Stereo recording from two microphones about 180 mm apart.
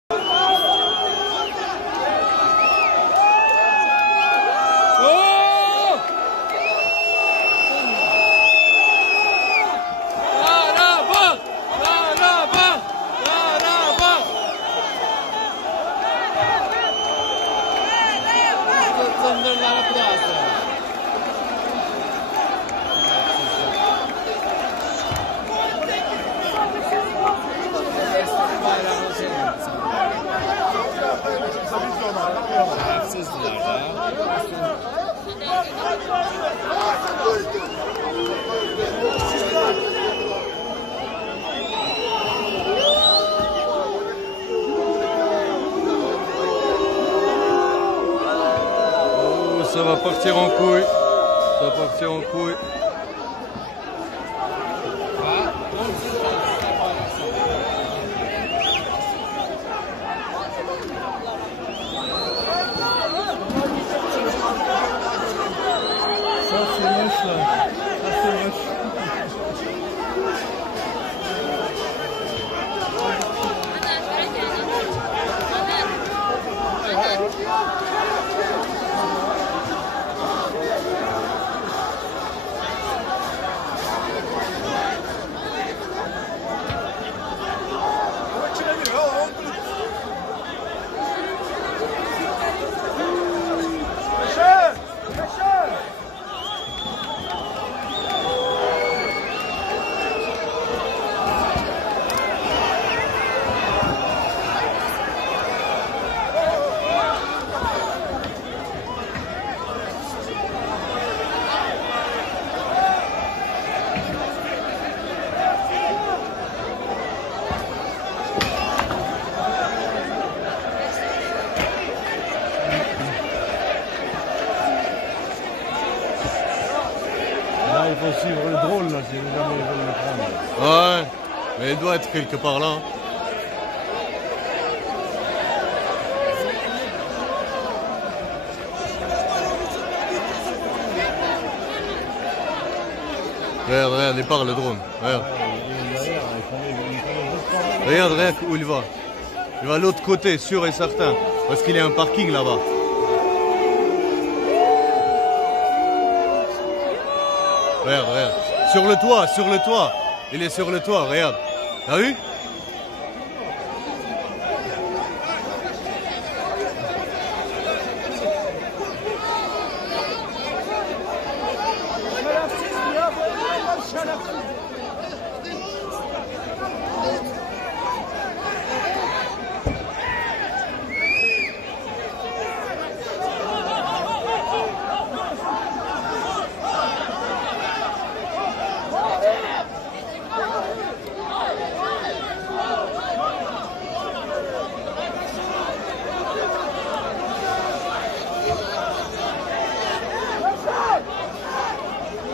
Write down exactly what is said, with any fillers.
Şerefsizdiler Oh, ça va partir en couille. Ça va partir en couille. Il faut suivre le drôle là, si jamais ils veulent le prendre. Ouais, mais il doit être quelque part là. Regarde, regarde, il part le drone. Regarde. Regarde, regarde où il va. Il va à l'autre côté, sûr et certain. Parce qu'il y a un parking là-bas. Regarde, regarde. Sur le toit, sur le toit. Il est sur le toit, regarde. T'as vu?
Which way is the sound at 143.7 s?
Centre (ahead or behind).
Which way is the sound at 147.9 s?
Centre (ahead or behind).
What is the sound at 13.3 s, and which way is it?
Crowd, 20° left (ahead or behind).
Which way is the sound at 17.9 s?
50° left (ahead or behind).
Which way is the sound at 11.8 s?
25° left (ahead or behind).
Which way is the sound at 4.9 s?
45° left (ahead or behind).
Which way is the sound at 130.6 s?
Centre (ahead or behind).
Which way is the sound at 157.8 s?
Centre (ahead or behind).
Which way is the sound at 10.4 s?
30° left (ahead or behind).